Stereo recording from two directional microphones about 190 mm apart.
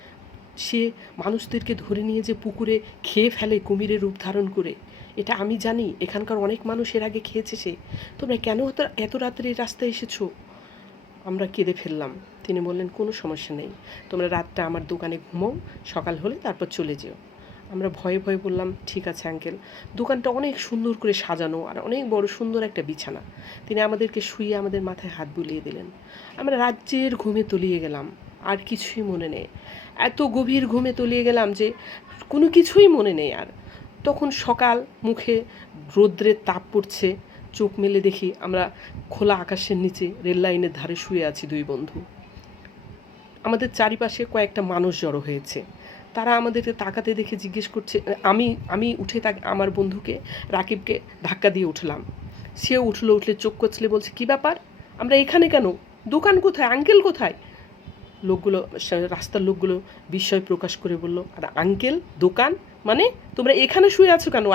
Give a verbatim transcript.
সে মানুষদেরকে ধরে নিয়ে যে পুকুরে খেয়ে ফেলে কুমিরের রূপ ধারণ করে, এটা আমি জানি। এখানকার অনেক মানুষ এর আগে খেয়েছে সে। তোমরা কেন এত রাত্রে এই রাস্তায় এসেছো? আমরা কেঁদে ফেললাম। তিনি বললেন, কোনো সমস্যা নেই, তোমরা রাতটা আমার দোকানে ঘুমাও, সকাল হলে তারপর চলে যেও। আমরা ভয়ে ভয়ে বললাম, ঠিক আছে আঙ্কেল। দোকানটা অনেক সুন্দর করে সাজানো আর অনেক বড় সুন্দর একটা বিছানা। তিনি আমাদেরকে শুইয়ে আমাদের মাথায় হাত বুলিয়ে দিলেন। আমরা রাজ্যের ঘুমে তলিয়ে গেলাম, আর কিছুই মনে নেই। এত গভীর ঘুমে তলিয়ে গেলাম যে কোনো কিছুই মনে নেই আর। তখন সকাল, মুখে রৌদ্রের তাপ পড়ছে, চোখ মেলে দেখি আমরা খোলা আকাশের নিচে রেল লাইনের ধারে শুয়ে আছি দুই বন্ধু। আমাদের চারিপাশে কয়েকটা মানুষ জড়ো হয়েছে। তারা আমাদেরকে তাকাতে দেখে জিজ্ঞেস করছে। আমি আমি উঠে তাকে, আমার বন্ধুকে রাকিবকে ধাক্কা দিয়ে উঠলাম। সেও উঠলো, উঠলে চোখ কচলে বলছে, কী ব্যাপার, আমরা এখানে কেন? দোকান কোথায়? আঙ্কেল কোথায়? লোকগুলো, রাস্তার লোকগুলো বিস্ময় প্রকাশ করে বলল, আর আঙ্কেল, দোকান মানে? তোমরা এখানে শুয়ে আছো কেন?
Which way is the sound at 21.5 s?
15° left (ahead or behind).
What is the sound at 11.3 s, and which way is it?
A woman's voice, 15° left (ahead or behind).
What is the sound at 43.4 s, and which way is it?
Speech, 15° left (ahead or behind).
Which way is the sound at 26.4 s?
15° left (ahead or behind).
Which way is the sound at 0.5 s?
15° left (ahead or behind).